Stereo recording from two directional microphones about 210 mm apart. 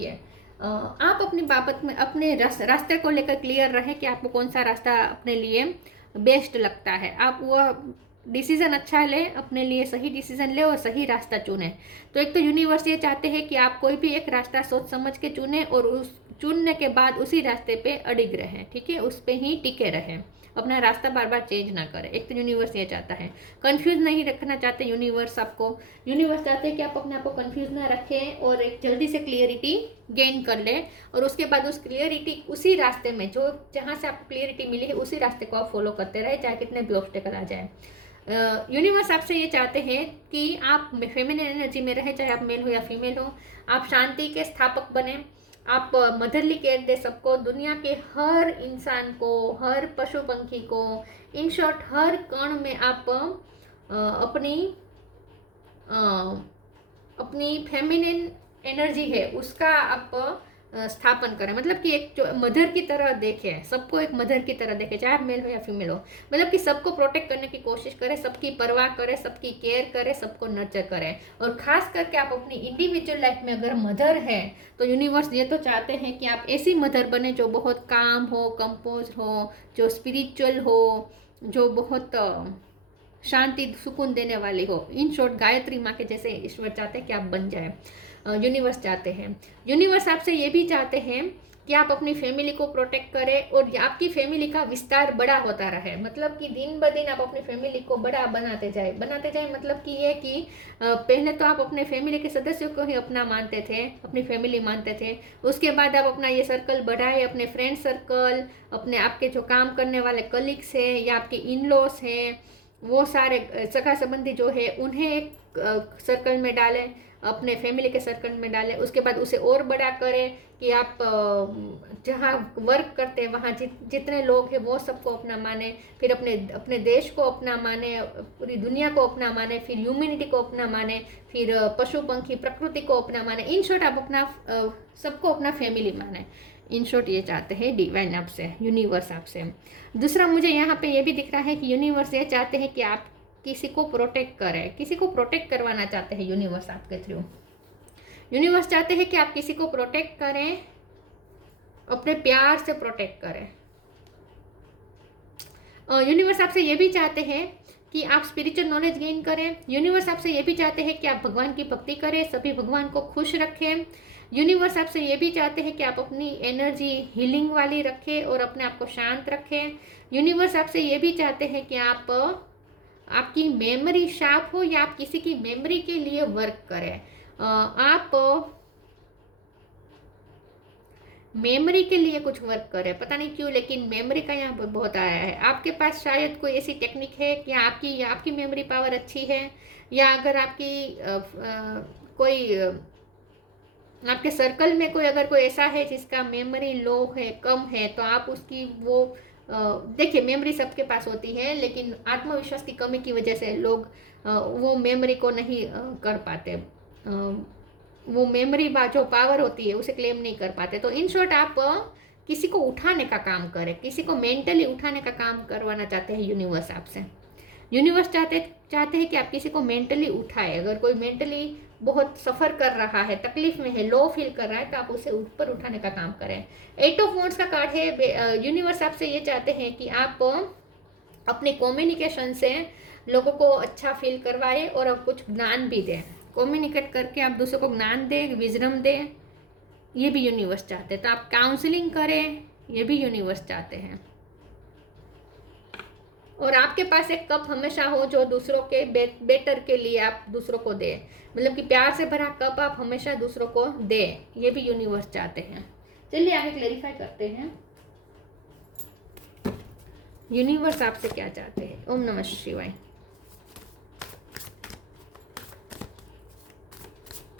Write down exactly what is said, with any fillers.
आप अपनी बाबत में अपने रास्ते को लेकर क्लियर रहे कि आपको कौन सा रास्ता अपने लिए बेस्ट लगता है। आप वह डिसीज़न अच्छा लें, अपने लिए सही डिसीज़न ले और सही रास्ता चुनें। तो एक तो यूनिवर्स ये चाहते हैं कि आप कोई भी एक रास्ता सोच समझ के चुनें और उस चुनने के बाद उसी रास्ते पे अडिग रहें, ठीक है, उस पे ही टिके रहें, अपना रास्ता बार बार चेंज ना करें। एक तो यूनिवर्स ये चाहता है। कंफ्यूज नहीं रखना चाहते यूनिवर्स आपको। यूनिवर्स चाहते हैं कि आप अपने आप को कंफ्यूज ना रखें और एक जल्दी से क्लियरिटी गेन कर लें और उसके बाद उस क्लियरिटी उसी रास्ते में जो जहाँ से आपको क्लियरिटी मिली है उसी रास्ते को आप फॉलो करते रहे, चाहे कितने भी ऑब्स्टेकल आ जाए। यूनिवर्स uh, आपसे ये चाहते हैं कि आप फेमिनिन एनर्जी में रहे, चाहे आप मेल हो या फीमेल हो। आप शांति के स्थापक बने, आप मदरली केयर दे सबको, दुनिया के हर इंसान को, हर पशु पंखी को, इन शॉर्ट हर कण में आप आ, अपनी आ, अपनी फेमिनिन एनर्जी है उसका आप स्थापन करें। मतलब कि एक जो मदर की तरह देखें, सबको एक मदर की तरह देखें, चाहे आप मेल हो या फीमेल हो। मतलब कि सबको प्रोटेक्ट करने की कोशिश करें, सबकी परवाह करें, सबकी केयर करें, सबको नर्चर करें। और ख़ास करके आप अपनी इंडिविजुअल लाइफ में अगर मदर है तो यूनिवर्स ये तो चाहते हैं कि आप ऐसी मदर बने जो बहुत काम हो, कंपोज हो, जो स्पिरिचुअल हो, जो बहुत शांति सुकून देने वाली हो। इन शॉर्ट गायत्री माँ के जैसे ईश्वर चाहते हैं कि आप बन जाए, यूनिवर्स चाहते हैं। यूनिवर्स आपसे ये भी चाहते हैं कि आप अपनी फैमिली को प्रोटेक्ट करें और आपकी फैमिली का विस्तार बड़ा होता रहे। मतलब कि दिन ब दिन आप अपनी फैमिली को बड़ा बनाते जाए बनाते जाए मतलब कि ये कि पहले तो आप अपने फैमिली के सदस्यों को ही अपना मानते थे, अपनी फैमिली मानते थे। उसके बाद आप अपना ये सर्कल बढ़ाए, अपने फ्रेंड सर्कल, अपने आपके जो काम करने वाले कलीग्स हैं या आपके इन लॉस हैं, वो सारे सगा संबंधी जो है उन्हें एक सर्कल में डालें, अपने फैमिली के सर्कल में डालें। उसके बाद उसे और बड़ा करें कि आप जहाँ वर्क करते हैं वहाँ जित जितने लोग हैं वो सबको अपना माने, फिर अपने अपने देश को अपना माने, पूरी दुनिया को अपना माने, फिर ह्यूमैनिटी को अपना माने, फिर पशु पंखी प्रकृति को अपना माने। इन शॉर्ट आप अपना सबको अपना फैमिली माने। इन शॉर्ट ये चाहते हैं डिवाइन आपसे, यूनिवर्स आपसे। दूसरा मुझे यहाँ पे ये भी दिख रहा है कि यूनिवर्स ये चाहते हैं कि आप किसी को प्रोटेक्ट करें, किसी को प्रोटेक्ट करवाना चाहते हैं यूनिवर्स आपके थ्रू। यूनिवर्स चाहते हैं कि आप किसी को प्रोटेक्ट करें, अपने प्यार से प्रोटेक्ट करें। और यूनिवर्स आपसे ये भी चाहते हैं कि आप स्पिरिचुअल नॉलेज गेन करें। यूनिवर्स आपसे ये भी चाहते हैं कि आप भगवान की भक्ति करें, सभी भगवान को खुश रखें। यूनिवर्स आपसे ये भी चाहते हैं कि आप अपनी एनर्जी हीलिंग वाली रखें और अपने आप को शांत रखें। यूनिवर्स आपसे ये भी चाहते हैं कि आप आपकी मेमोरी शार्प हो या आप किसी की मेमोरी के लिए वर्क करें। आप मेमोरी के लिए कुछ वर्क करें, पता नहीं क्यों, लेकिन मेमोरी का यहाँ पर बहुत आया है। आपके पास शायद कोई ऐसी टेक्निक है कि आपकी आपकी मेमोरी पावर अच्छी है, या अगर आपकी आ, आ, कोई आपके सर्कल में कोई अगर कोई ऐसा है जिसका मेमोरी लो है, कम है, तो आप उसकी वो देखिए, मेमोरी सबके पास होती है, लेकिन आत्मविश्वास की कमी की वजह से लोग वो मेमोरी को नहीं कर पाते, वो मेमोरी जो पावर होती है उसे क्लेम नहीं कर पाते। तो इन शॉर्ट आप किसी को उठाने का काम करें, किसी को मेंटली उठाने का काम करवाना चाहते हैं यूनिवर्स आपसे। यूनिवर्स चाहते चाहते हैं कि आप किसी को मेंटली उठाए। अगर कोई मेंटली बहुत सफ़र कर रहा है, तकलीफ में है, लो फील कर रहा है, तो आप उसे ऊपर उठाने का काम करें। एट ऑफ वॉन्ड्स का कार्ड है। यूनिवर्स आपसे ये चाहते हैं कि आप अपने कम्युनिकेशन से लोगों को अच्छा फील करवाए और आप कुछ ज्ञान भी दें। कम्युनिकेट करके आप दूसरों को ज्ञान दें, विजडम दें, ये भी यूनिवर्स चाहते हैं। तो आप काउंसलिंग करें, ये भी यूनिवर्स चाहते हैं। और आपके पास एक कप हमेशा हो जो दूसरों के बे, बेटर के लिए आप दूसरों को दें, मतलब कि प्यार से भरा कप आप हमेशा दूसरों को दें, ये भी यूनिवर्स चाहते हैं। चलिए आगे क्लेरिफाई करते हैं यूनिवर्स आपसे क्या चाहते हैं। ओम नमः शिवाय।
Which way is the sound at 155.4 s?
50° right (ahead or behind).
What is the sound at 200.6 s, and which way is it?
A woman's voice, 50° right (ahead or behind).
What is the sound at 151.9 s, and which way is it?
A woman's voice, 50° right (ahead or behind).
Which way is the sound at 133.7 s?
50° right (ahead or behind).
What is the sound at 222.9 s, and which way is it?
A woman's voice, 50° right (ahead or behind).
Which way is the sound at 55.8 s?
50° right (ahead or behind).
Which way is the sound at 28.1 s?
35° right (ahead or behind).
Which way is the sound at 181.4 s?
50° right (ahead or behind).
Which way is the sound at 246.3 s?
45° right (ahead or behind).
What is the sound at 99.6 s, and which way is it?
A woman's voice, 45° right (ahead or behind).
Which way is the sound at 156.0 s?
50° right (ahead or behind).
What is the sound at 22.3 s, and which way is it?
A woman's voice, 45° right (ahead or behind).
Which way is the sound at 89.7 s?
50° right (ahead or behind).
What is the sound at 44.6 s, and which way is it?
A woman's voice, 50° right (ahead or behind).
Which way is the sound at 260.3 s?
45° right (ahead or behind).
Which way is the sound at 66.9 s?
50° right (ahead or behind).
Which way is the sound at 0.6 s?
50° right (ahead or behind).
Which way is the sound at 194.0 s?
45° right (ahead or behind).